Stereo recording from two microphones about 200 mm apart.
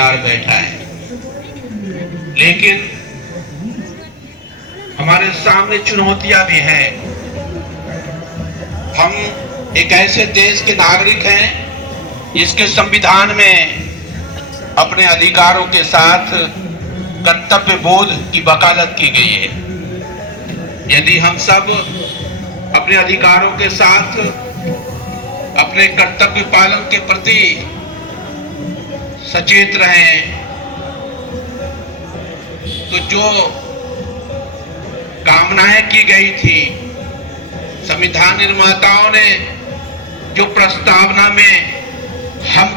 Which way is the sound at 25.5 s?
60° left (ahead or behind).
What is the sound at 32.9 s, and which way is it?
A man's voice, 60° left (ahead or behind).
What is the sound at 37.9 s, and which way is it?
A man's voice, 60° left (ahead or behind).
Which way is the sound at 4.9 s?
60° right (ahead or behind).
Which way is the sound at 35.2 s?
60° left (ahead or behind).